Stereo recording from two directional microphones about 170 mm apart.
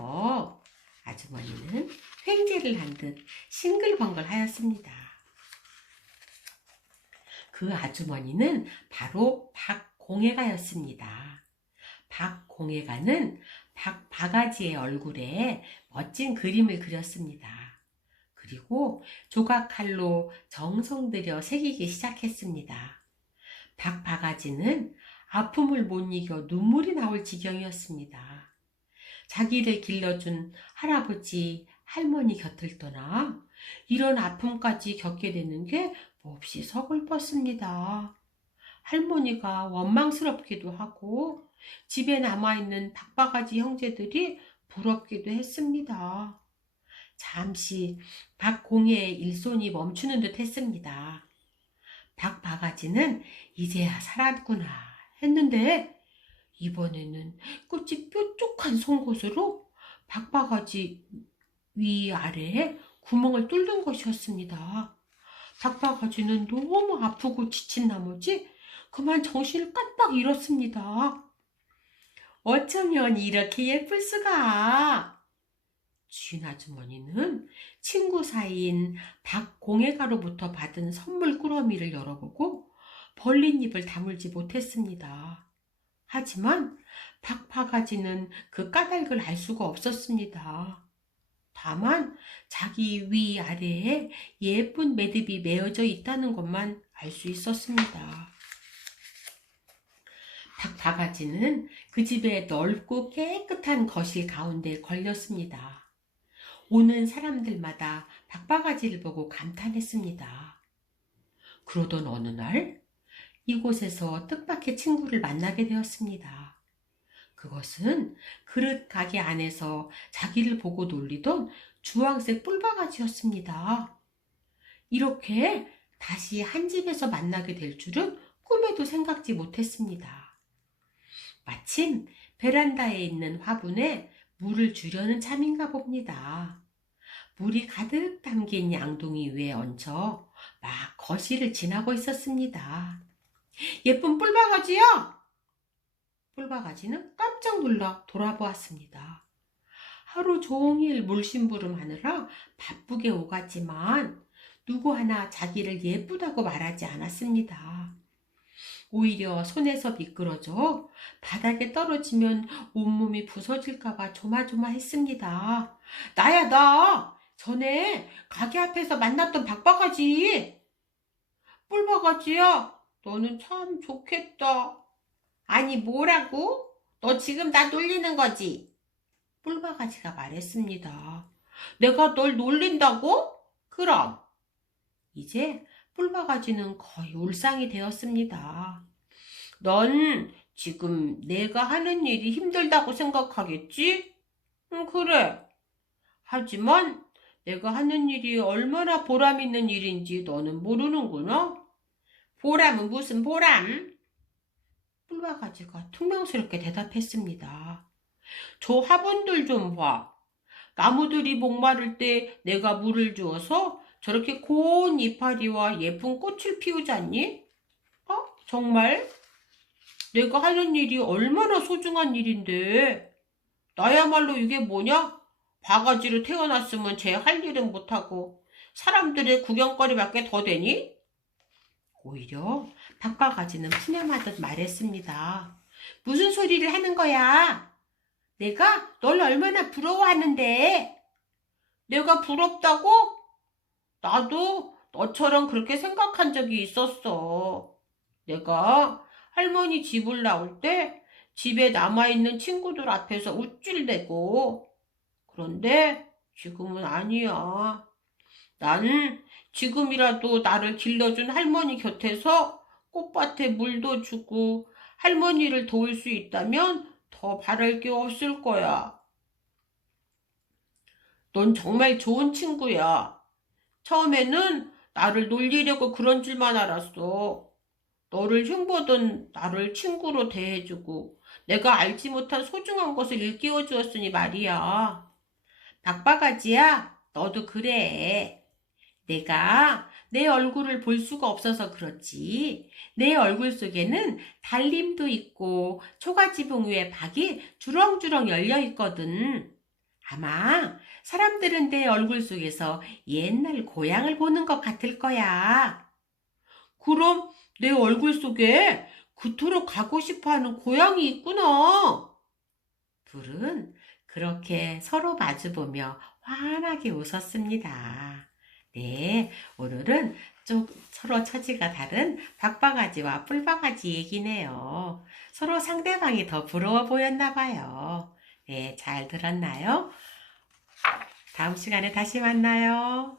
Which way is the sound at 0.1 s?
50° right (ahead or behind).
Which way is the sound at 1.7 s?
45° right (ahead or behind).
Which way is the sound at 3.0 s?
40° right (ahead or behind).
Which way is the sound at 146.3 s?
45° right (ahead or behind).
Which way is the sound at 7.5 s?
50° right (ahead or behind).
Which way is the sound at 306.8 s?
45° right (ahead or behind).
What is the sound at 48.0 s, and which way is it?
Speech, 50° right (ahead or behind).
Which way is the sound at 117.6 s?
45° right (ahead or behind).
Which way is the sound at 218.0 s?
50° right (ahead or behind).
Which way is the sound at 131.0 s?
50° right (ahead or behind).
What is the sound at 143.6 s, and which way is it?
Speech, 45° right (ahead or behind).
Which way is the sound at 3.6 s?
50° right (ahead or behind).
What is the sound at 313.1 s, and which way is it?
Speech, 45° right (ahead or behind).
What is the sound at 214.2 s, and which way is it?
Speech, 50° right (ahead or behind).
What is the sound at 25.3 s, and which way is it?
Speech, 50° right (ahead or behind).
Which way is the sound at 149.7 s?
45° right (ahead or behind).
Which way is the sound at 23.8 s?
45° right (ahead or behind).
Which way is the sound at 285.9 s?
45° right (ahead or behind).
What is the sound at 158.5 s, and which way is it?
Speech, 55° right (ahead or behind).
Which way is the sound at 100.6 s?
55° right (ahead or behind).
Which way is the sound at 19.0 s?
50° right (ahead or behind).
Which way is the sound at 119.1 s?
50° right (ahead or behind).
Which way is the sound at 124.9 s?
45° right (ahead or behind).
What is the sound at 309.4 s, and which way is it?
Speech, 45° right (ahead or behind).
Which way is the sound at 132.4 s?
40° right (ahead or behind).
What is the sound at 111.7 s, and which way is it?
A woman's voice, 50° right (ahead or behind).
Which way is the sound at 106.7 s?
55° right (ahead or behind).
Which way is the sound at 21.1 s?
50° right (ahead or behind).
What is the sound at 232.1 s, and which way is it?
Speech, 45° right (ahead or behind).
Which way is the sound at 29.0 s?
50° right (ahead or behind).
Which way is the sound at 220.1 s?
45° right (ahead or behind).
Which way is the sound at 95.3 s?
50° right (ahead or behind).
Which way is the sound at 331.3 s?
45° right (ahead or behind).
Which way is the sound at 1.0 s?
50° right (ahead or behind).